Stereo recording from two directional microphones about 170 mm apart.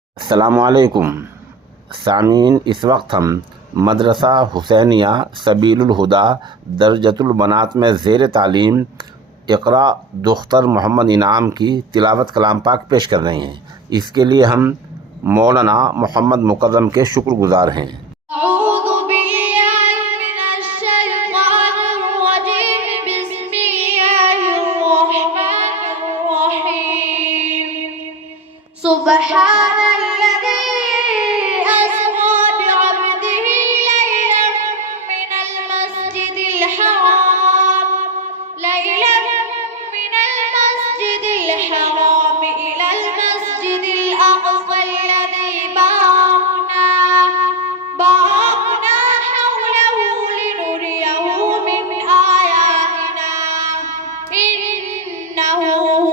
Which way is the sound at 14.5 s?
15° right (ahead or behind).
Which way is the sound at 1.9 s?
30° right (ahead or behind).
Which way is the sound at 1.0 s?
15° right (ahead or behind).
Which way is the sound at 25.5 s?
40° right (ahead or behind).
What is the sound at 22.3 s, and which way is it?
Music, 10° right (ahead or behind).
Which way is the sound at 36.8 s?
45° right (ahead or behind).